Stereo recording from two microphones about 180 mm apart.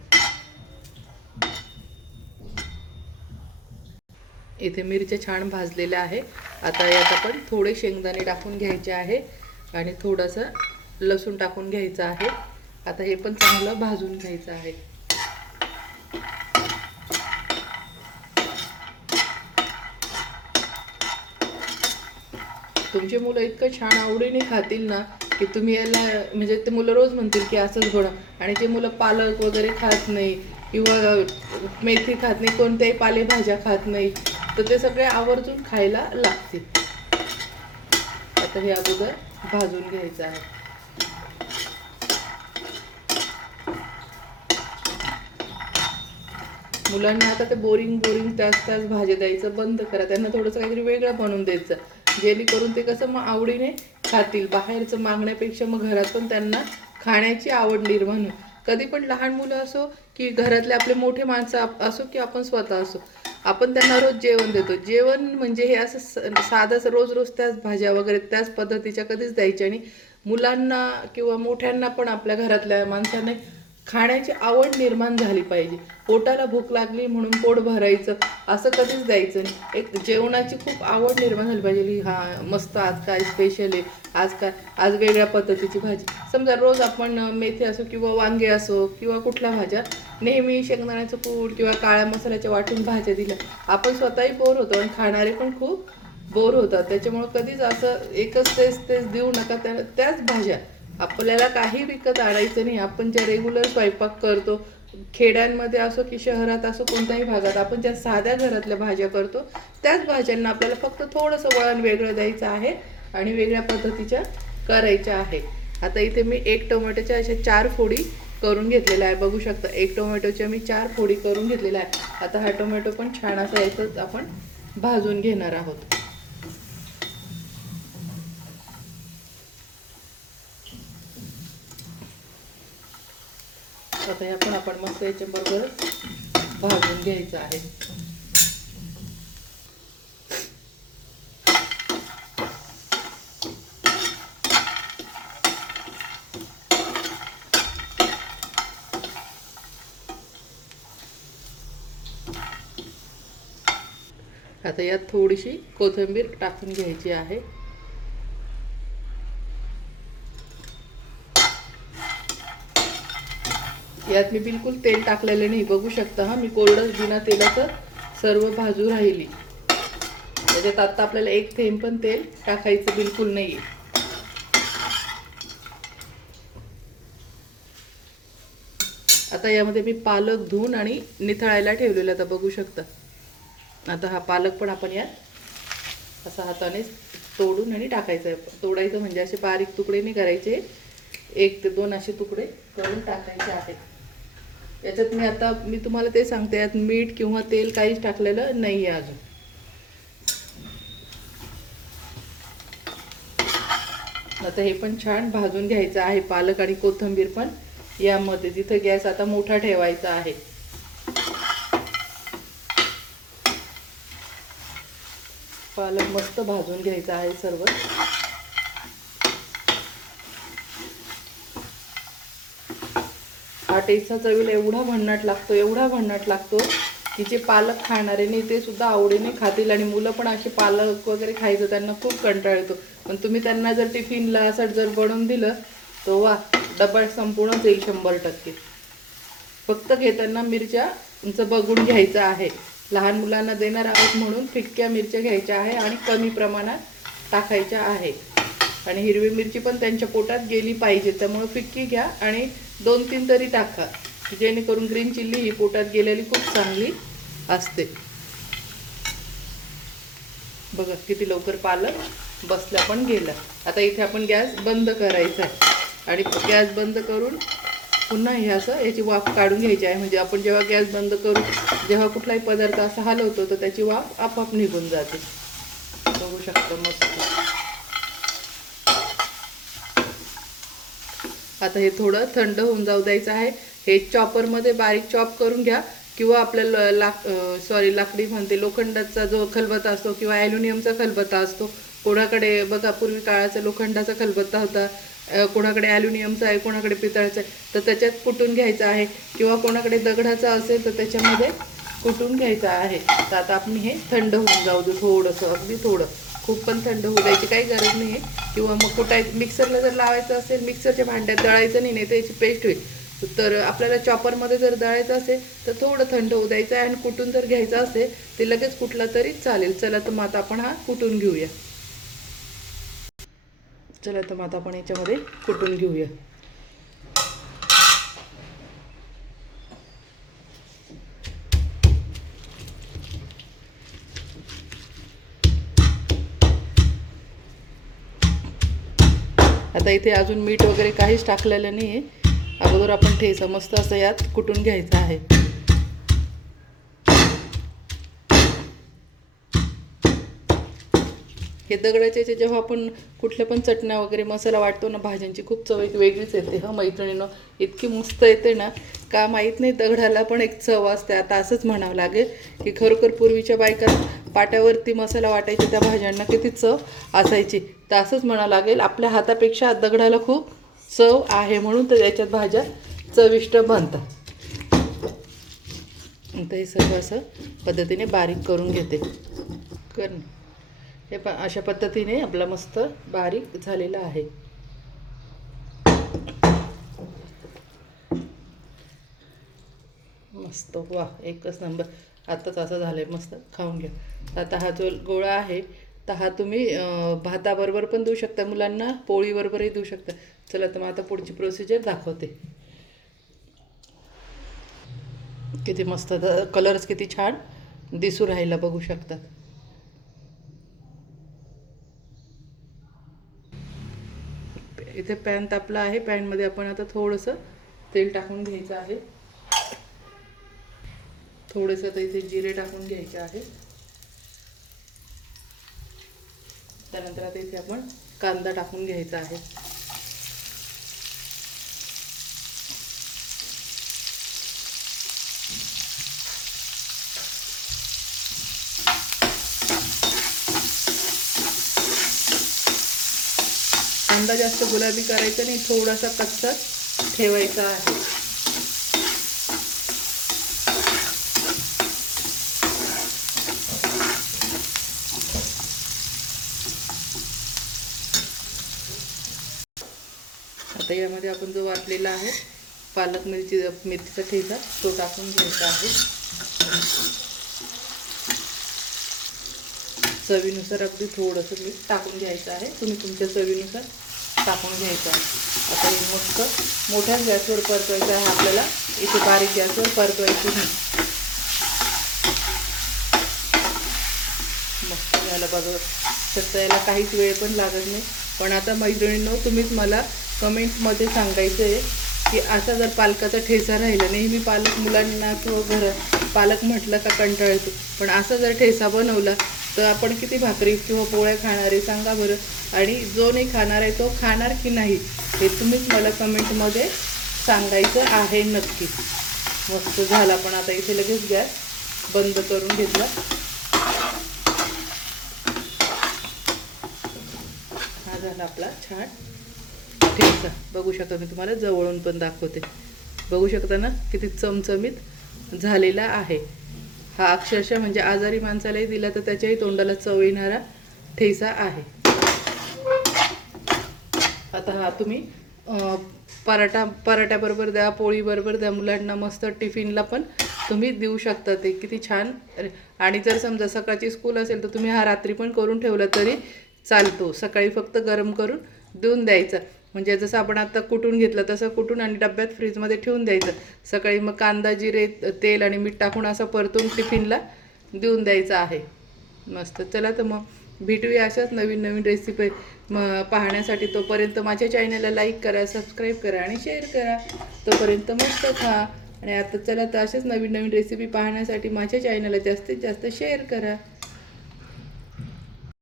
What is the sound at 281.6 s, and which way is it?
Speech, 60° right (ahead or behind).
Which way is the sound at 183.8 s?
60° right (ahead or behind).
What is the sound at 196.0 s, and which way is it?
A woman's voice, 60° right (ahead or behind).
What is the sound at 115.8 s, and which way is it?
Dishes, 55° right (ahead or behind).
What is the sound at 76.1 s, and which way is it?
Speech, 60° right (ahead or behind).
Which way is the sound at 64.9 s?
55° right (ahead or behind).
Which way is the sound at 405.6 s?
35° right (ahead or behind).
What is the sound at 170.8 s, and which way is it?
A woman's voice, 50° right (ahead or behind).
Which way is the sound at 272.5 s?
55° right (ahead or behind).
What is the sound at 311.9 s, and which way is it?
Speech, 55° right (ahead or behind).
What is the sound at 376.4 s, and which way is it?
Speech, 45° right (ahead or behind).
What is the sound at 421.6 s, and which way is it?
Speech, 60° right (ahead or behind).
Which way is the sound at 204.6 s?
50° right (ahead or behind).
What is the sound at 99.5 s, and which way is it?
Dishes, 60° right (ahead or behind).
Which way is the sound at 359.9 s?
50° right (ahead or behind).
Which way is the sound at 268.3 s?
55° right (ahead or behind).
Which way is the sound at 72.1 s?
60° right (ahead or behind).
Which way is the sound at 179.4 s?
55° right (ahead or behind).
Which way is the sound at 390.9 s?
45° right (ahead or behind).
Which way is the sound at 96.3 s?
55° right (ahead or behind).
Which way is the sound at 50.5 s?
60° right (ahead or behind).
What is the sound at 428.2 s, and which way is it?
Speech, 60° right (ahead or behind).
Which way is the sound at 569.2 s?
55° right (ahead or behind).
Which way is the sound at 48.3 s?
60° right (ahead or behind).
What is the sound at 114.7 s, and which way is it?
A woman's voice, 50° right (ahead or behind).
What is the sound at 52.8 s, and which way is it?
Speech, 60° right (ahead or behind).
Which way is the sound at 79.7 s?
60° right (ahead or behind).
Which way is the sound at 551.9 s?
50° right (ahead or behind).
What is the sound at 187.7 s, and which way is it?
A woman's voice, 55° right (ahead or behind).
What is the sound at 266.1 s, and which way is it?
Speech, 55° right (ahead or behind).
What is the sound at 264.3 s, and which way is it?
Speech, 55° right (ahead or behind).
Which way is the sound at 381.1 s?
40° right (ahead or behind).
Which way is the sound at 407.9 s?
40° right (ahead or behind).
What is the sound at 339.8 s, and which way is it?
A woman's voice, 40° right (ahead or behind).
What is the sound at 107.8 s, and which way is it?
Dishes, 50° right (ahead or behind).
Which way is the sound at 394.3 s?
50° right (ahead or behind).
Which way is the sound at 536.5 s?
50° right (ahead or behind).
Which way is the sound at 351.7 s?
45° right (ahead or behind).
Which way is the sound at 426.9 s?
45° right (ahead or behind).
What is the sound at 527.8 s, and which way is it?
A woman's voice, 55° right (ahead or behind).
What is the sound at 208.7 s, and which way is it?
A woman's voice, 45° right (ahead or behind).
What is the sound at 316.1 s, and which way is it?
Speech, 60° right (ahead or behind).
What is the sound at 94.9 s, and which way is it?
Speech, 60° right (ahead or behind).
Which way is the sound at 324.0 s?
50° right (ahead or behind).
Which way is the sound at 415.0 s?
50° right (ahead or behind).